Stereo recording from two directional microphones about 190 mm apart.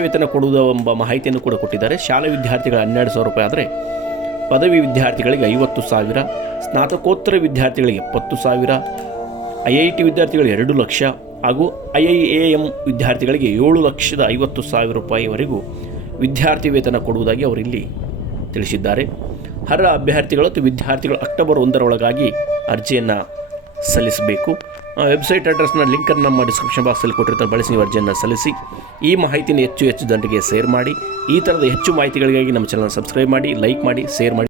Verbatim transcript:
ವೇತನ ಕೊಡುವುದೆಂಬ ಮಾಹಿತಿಯನ್ನು ಕೂಡ ಕೊಟ್ಟಿದ್ದಾರೆ. ಶಾಲಾ ವಿದ್ಯಾರ್ಥಿಗಳ ಹನ್ನೆರಡು ಸಾವಿರ ರೂಪಾಯಿ ಆದರೆ ಪದವಿ ವಿದ್ಯಾರ್ಥಿಗಳಿಗೆ ಐವತ್ತು ಸಾವಿರ, ಸ್ನಾತಕೋತ್ತರ ವಿದ್ಯಾರ್ಥಿಗಳಿಗೆ ಎಪ್ಪತ್ತು ಸಾವಿರ, ಐ ಐ ಟಿ ವಿದ್ಯಾರ್ಥಿಗಳಿಗೆ ಎರಡು ಲಕ್ಷ ಹಾಗೂ ಐ ಐ ಎ ಎಮ್ ವಿದ್ಯಾರ್ಥಿಗಳಿಗೆ ಏಳು ಲಕ್ಷದ ಐವತ್ತು ಸಾವಿರ ರೂಪಾಯಿವರೆಗೂ ವಿದ್ಯಾರ್ಥಿ ವೇತನ ಕೊಡುವುದಾಗಿ ಅವರಿಲ್ಲಿ ತಿಳಿಸಿದ್ದಾರೆ. ಅರ್ಹ ಅಭ್ಯರ್ಥಿಗಳು ಮತ್ತು ವಿದ್ಯಾರ್ಥಿಗಳು ಅಕ್ಟೋಬರ್ ಒಂದರ ಒಳಗಾಗಿ ಅರ್ಜಿಯನ್ನು ಸಲ್ಲಿಸಬೇಕು. ವೆಬ್ಸೈಟ್ ಅಡ್ರೆಸ್ನ ಲಿಂಕನ್ನು ನಮ್ಮ ಡಿಸ್ಕ್ರಿಪ್ಷನ್ ಬಾಕ್ಸಲ್ಲಿ ಕೊಟ್ಟಿರ್ತಾರೆ, ಬಳಸಿ ನೀವು ಅರ್ಜಿಯನ್ನು ಸಲ್ಲಿಸಿ. ಈ ಮಾಹಿತಿನ ಹೆಚ್ಚು ಹೆಚ್ಚು ಜನರಿಗೆ ಶೇರ್ ಮಾಡಿ. ಈ ಥರದ ಹೆಚ್ಚು ಮಾಹಿತಿಗಳಿಗಾಗಿ ನಮ್ಮ ಚಾನಲ್ ಸಬ್ಸ್ಕ್ರೈಬ್ ಮಾಡಿ, ಲೈಕ್ ಮಾಡಿ, ಶೇರ್ ಮಾಡಿ.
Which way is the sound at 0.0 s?
40° right (ahead or behind).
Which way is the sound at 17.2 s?
45° right (ahead or behind).